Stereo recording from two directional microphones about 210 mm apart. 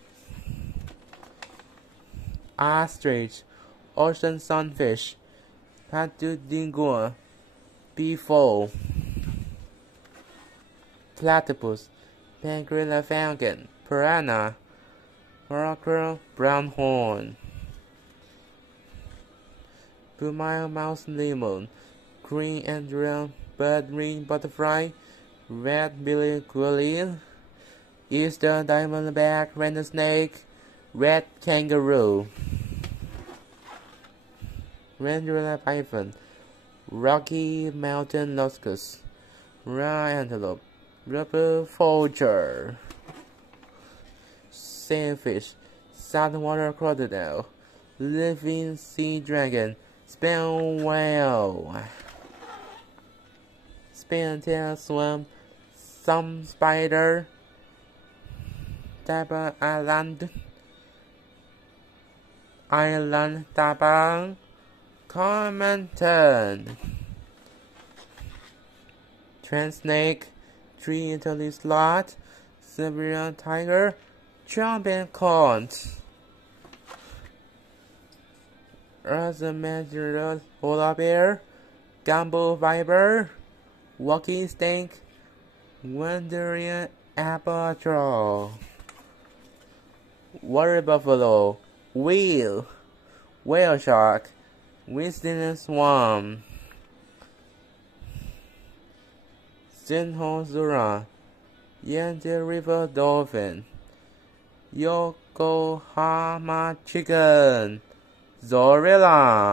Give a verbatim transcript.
ostrich, ocean sunfish, padudigua, beefowl, platypus, Pangrilla falcon, piranha, Morocco brown horn, Blue-Mile mouse lemon, green andrew bird ring butterfly, red-billied quail, Easter diamondback rattlesnake, red kangaroo, Rangerella python, Rocky Mountain locust, raw antelope, rubber vulture, sailfish, saltwater crocodile, living sea dragon, sperm whale, spintail swamp, some spider, Taba Island, Island Tabang, Cormonton, Transnake, Tree Italy sloth, Siberian tiger, trumpet corns, Rosamandra polar bear, gumbo viper, walking snake, wandering albatross, water buffalo, whale, whale shark, whistling swan, Zinhozura, Yangtze River dolphin, Yokohama chicken, Zorilla.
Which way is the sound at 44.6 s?
15° right (ahead or behind).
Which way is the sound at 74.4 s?
15° right (ahead or behind).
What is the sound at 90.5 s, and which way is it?
Mantra, 15° right (ahead or behind).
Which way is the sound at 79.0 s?
15° right (ahead or behind).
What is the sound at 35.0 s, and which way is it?
A man's voice, 20° right (ahead or behind).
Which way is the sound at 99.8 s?
15° right (ahead or behind).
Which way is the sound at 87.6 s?
15° right (ahead or behind).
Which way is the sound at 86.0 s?
15° right (ahead or behind).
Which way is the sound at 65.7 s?
15° right (ahead or behind).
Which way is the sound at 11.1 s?
20° right (ahead or behind).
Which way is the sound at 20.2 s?
15° right (ahead or behind).